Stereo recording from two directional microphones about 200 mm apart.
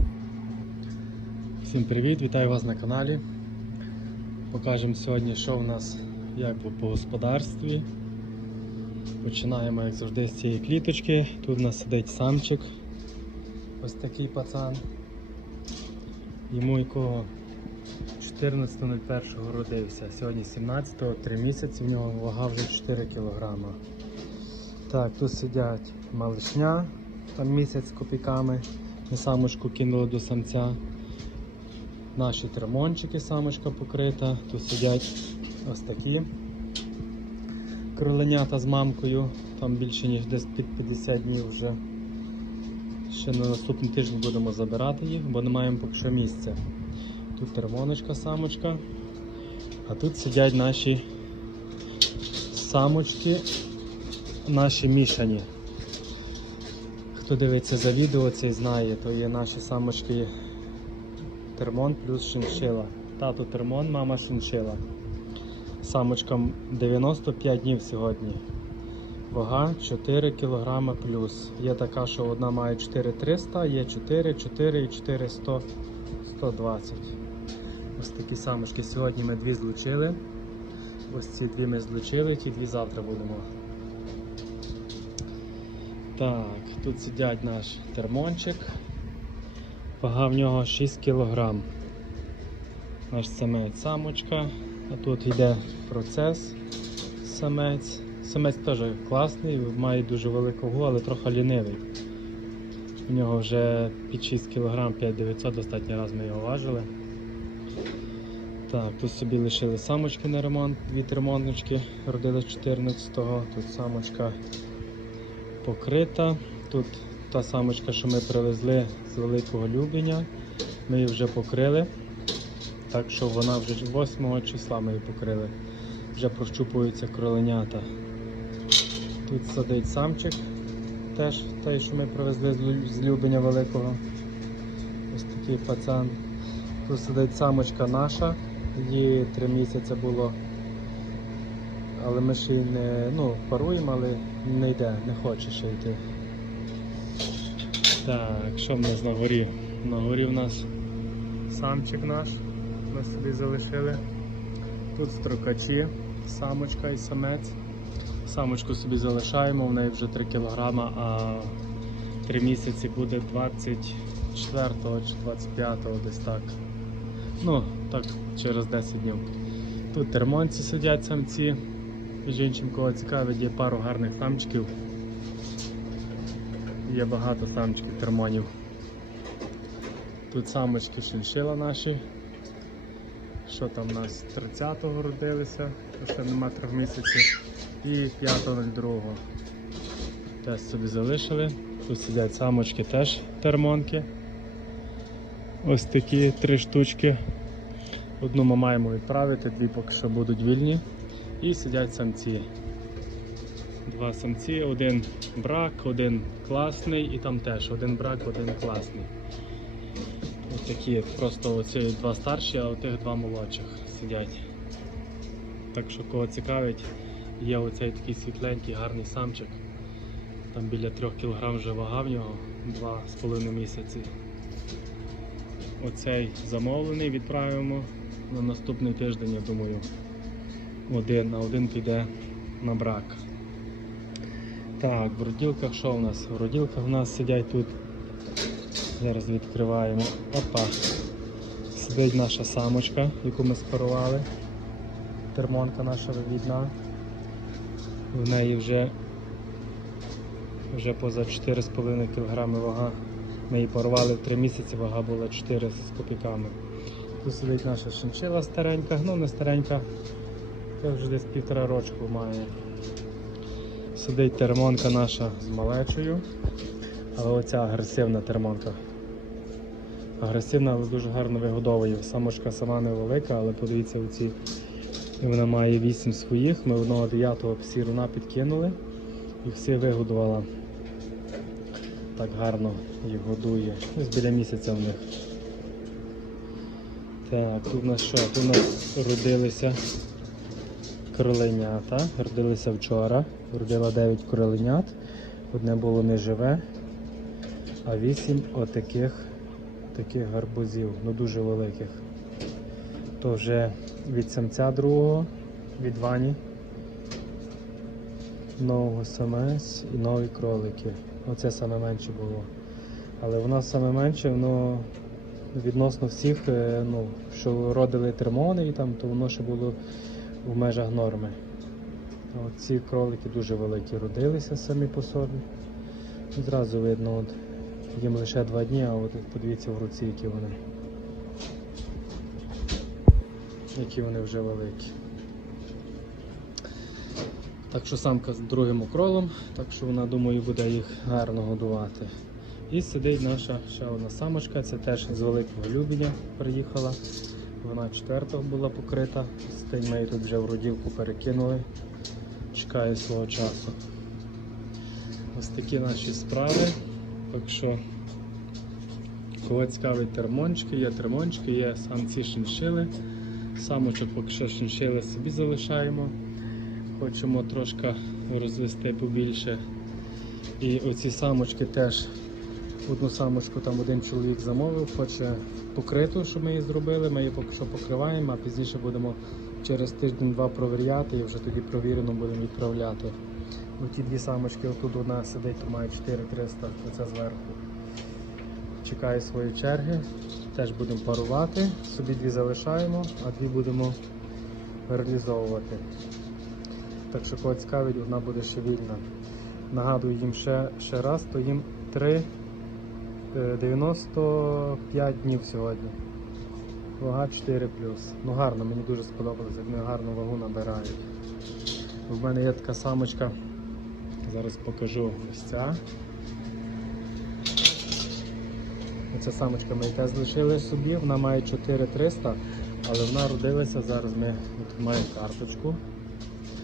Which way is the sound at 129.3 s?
20° right (ahead or behind).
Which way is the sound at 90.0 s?
25° right (ahead or behind).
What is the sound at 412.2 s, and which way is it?
Speech, 15° right (ahead or behind).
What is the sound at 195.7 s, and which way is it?
Speech, 35° right (ahead or behind).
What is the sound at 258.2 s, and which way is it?
Speech, 15° right (ahead or behind).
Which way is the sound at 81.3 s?
15° right (ahead or behind).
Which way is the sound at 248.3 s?
30° right (ahead or behind).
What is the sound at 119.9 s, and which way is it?
Speech, 25° right (ahead or behind).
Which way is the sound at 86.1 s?
30° right (ahead or behind).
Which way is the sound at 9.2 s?
25° right (ahead or behind).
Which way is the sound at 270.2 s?
20° right (ahead or behind).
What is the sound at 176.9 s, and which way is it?
Speech, 15° right (ahead or behind).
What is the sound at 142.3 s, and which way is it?
Speech, 15° right (ahead or behind).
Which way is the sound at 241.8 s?
30° right (ahead or behind).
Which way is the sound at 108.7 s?
30° right (ahead or behind).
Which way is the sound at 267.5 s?
15° right (ahead or behind).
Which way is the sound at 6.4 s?
30° right (ahead or behind).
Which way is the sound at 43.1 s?
20° right (ahead or behind).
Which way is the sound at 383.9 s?
15° right (ahead or behind).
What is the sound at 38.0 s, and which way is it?
Speech, 20° right (ahead or behind).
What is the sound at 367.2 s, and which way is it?
A man's voice, 25° right (ahead or behind).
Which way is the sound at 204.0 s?
35° right (ahead or behind).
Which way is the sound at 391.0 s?
20° right (ahead or behind).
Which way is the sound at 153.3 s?
15° right (ahead or behind).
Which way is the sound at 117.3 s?
25° right (ahead or behind).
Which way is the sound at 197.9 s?
30° right (ahead or behind).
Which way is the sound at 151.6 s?
15° right (ahead or behind).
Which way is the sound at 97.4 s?
25° right (ahead or behind).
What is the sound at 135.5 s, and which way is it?
Speech, 25° right (ahead or behind).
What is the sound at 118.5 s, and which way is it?
Speech, 25° right (ahead or behind).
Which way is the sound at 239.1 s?
30° right (ahead or behind).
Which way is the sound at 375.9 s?
20° right (ahead or behind).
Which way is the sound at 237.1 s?
35° right (ahead or behind).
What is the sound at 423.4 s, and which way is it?
Speech, 20° right (ahead or behind).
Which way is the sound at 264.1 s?
30° right (ahead or behind).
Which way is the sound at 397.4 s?
15° right (ahead or behind).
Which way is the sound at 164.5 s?
20° right (ahead or behind).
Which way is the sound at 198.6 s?
25° right (ahead or behind).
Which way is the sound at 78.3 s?
15° right (ahead or behind).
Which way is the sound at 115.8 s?
30° right (ahead or behind).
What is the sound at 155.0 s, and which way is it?
Speech, 15° right (ahead or behind).